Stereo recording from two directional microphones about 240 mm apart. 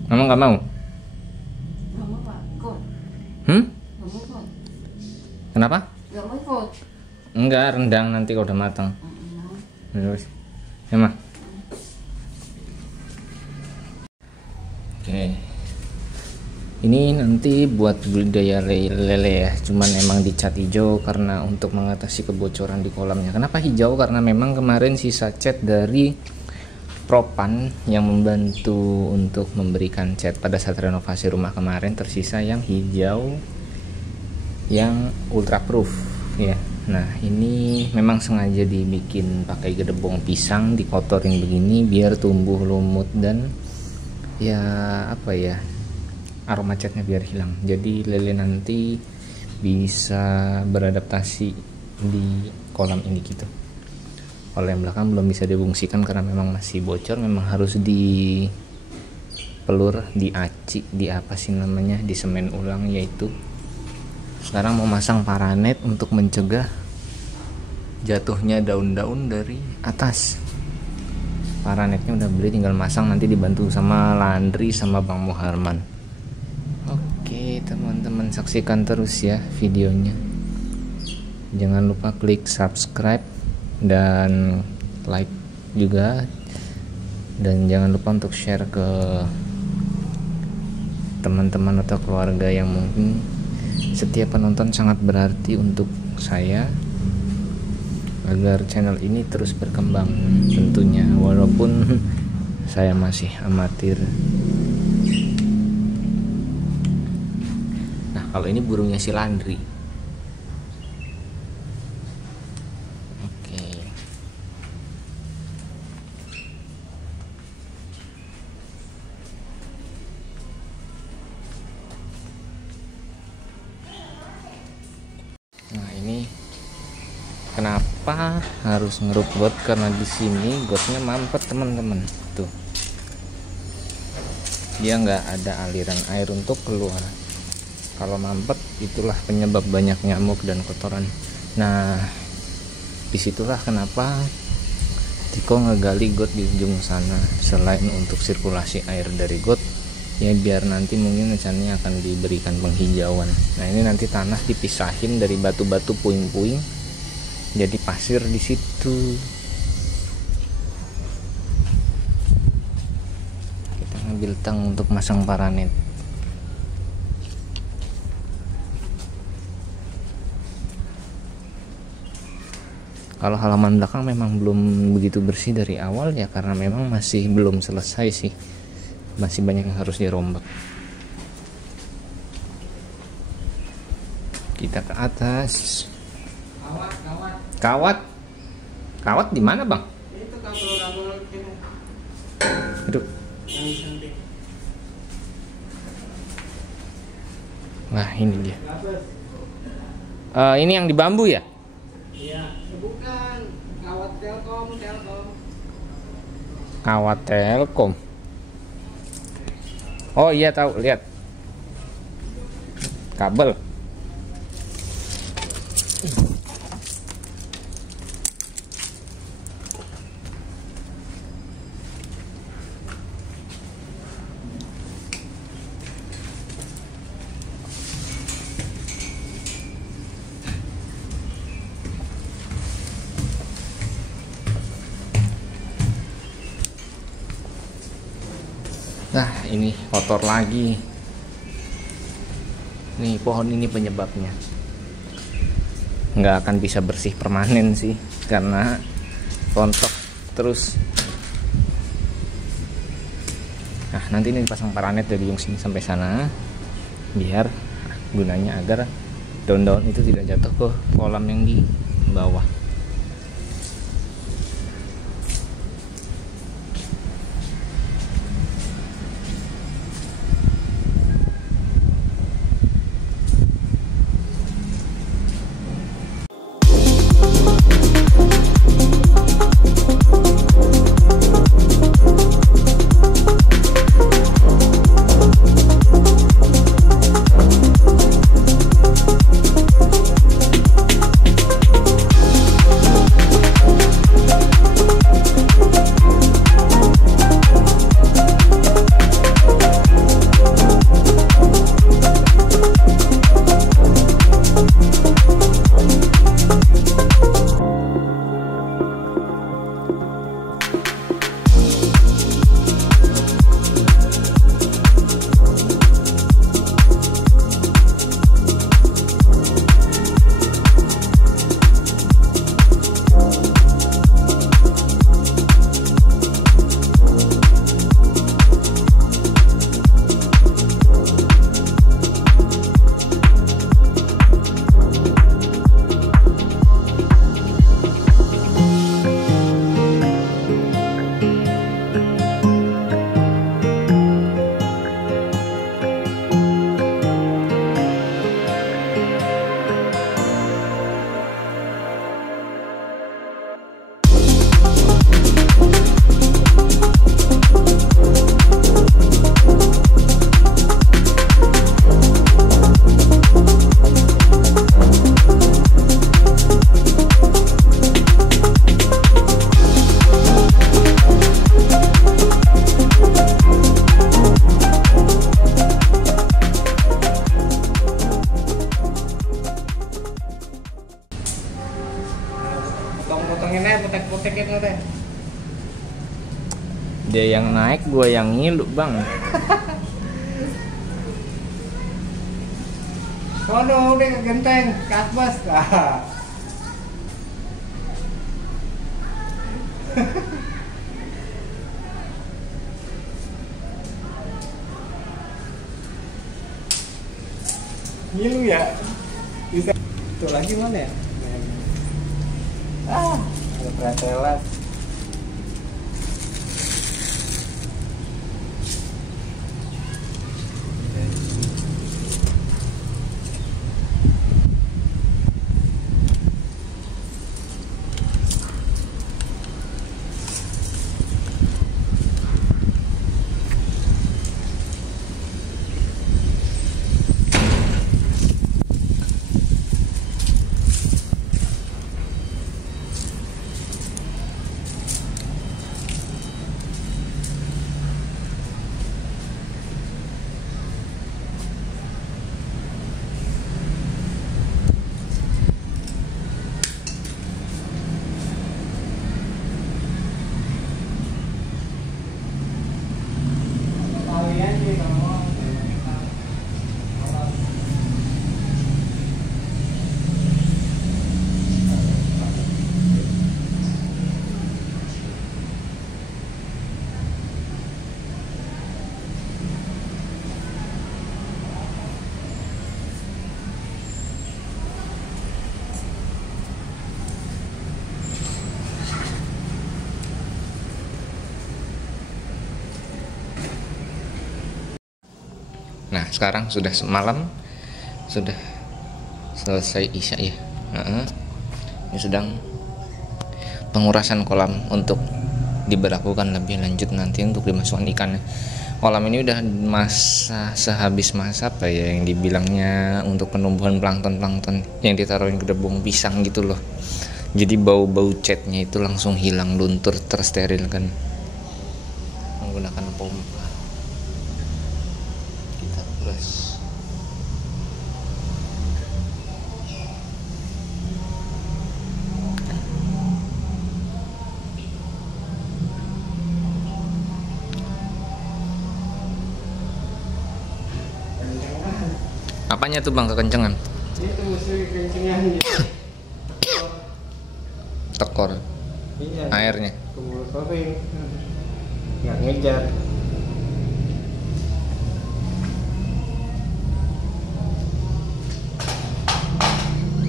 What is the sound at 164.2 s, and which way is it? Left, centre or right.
A man's voice, centre.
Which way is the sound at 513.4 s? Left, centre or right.
Centre.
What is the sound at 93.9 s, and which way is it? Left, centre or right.
Speech, centre.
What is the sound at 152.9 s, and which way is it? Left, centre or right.
Speech, centre.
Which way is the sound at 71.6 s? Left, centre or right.
Centre.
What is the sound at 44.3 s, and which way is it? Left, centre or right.
Speech, centre.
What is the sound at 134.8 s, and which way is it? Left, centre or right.
Speech, centre.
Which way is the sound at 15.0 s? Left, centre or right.
Centre.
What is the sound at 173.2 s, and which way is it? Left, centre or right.
A man's voice, centre.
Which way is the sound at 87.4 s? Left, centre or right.
Centre.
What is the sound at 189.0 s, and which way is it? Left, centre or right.
Speech, centre.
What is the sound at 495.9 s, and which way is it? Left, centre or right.
A man's voice, centre.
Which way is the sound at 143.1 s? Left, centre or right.
Centre.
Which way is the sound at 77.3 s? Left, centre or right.
Centre.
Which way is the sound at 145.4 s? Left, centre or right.
Centre.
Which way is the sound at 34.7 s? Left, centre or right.
Centre.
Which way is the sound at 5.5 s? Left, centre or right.
Centre.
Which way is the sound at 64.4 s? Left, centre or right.
Centre.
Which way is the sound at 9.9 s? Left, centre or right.
Centre.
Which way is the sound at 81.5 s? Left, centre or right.
Centre.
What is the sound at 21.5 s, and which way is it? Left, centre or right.
Speech, right.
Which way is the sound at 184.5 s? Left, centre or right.
Centre.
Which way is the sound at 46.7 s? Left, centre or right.
Centre.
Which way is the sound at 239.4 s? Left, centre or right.
Centre.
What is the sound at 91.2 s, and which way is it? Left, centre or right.
Speech, centre.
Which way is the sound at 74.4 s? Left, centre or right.
Centre.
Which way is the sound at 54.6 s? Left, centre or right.
Centre.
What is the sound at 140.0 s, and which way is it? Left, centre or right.
Speech, centre.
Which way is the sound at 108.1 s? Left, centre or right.
Centre.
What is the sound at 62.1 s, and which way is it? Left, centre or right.
A man's voice, centre.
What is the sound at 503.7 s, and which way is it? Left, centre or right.
A man's voice, centre.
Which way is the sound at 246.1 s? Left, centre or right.
Centre.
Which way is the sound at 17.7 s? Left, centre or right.
Centre.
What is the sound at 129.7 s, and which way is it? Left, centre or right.
Speech, centre.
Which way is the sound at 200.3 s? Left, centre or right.
Centre.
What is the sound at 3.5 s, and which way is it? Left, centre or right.
Speech, centre.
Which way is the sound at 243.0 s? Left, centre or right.
Centre.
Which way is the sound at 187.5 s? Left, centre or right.
Centre.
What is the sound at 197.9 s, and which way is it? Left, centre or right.
A man's voice, centre.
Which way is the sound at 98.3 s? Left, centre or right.
Centre.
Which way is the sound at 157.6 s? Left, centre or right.
Centre.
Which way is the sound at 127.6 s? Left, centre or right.
Centre.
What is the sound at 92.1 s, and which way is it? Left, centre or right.
Speech, centre.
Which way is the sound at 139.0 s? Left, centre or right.
Centre.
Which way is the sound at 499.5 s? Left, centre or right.
Centre.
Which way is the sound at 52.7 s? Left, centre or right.
Right.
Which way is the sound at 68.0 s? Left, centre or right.
Centre.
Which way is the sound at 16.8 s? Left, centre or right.
Centre.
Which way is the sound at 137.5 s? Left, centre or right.
Centre.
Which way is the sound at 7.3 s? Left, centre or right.
Right.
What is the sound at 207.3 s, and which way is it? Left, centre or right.
Speech, left.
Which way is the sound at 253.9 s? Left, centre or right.
Centre.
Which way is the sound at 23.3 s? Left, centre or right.
Centre.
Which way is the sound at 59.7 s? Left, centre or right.
Centre.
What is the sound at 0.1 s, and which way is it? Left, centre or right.
A man's voice, centre.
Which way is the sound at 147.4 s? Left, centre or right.
Centre.